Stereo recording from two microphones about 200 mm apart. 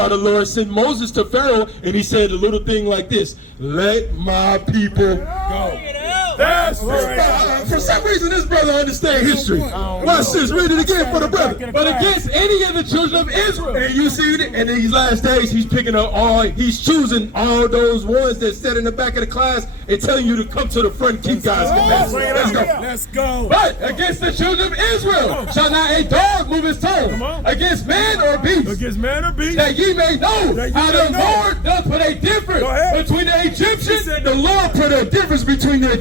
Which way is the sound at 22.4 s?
55° right (ahead or behind).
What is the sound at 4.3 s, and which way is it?
Speech, 55° right (ahead or behind).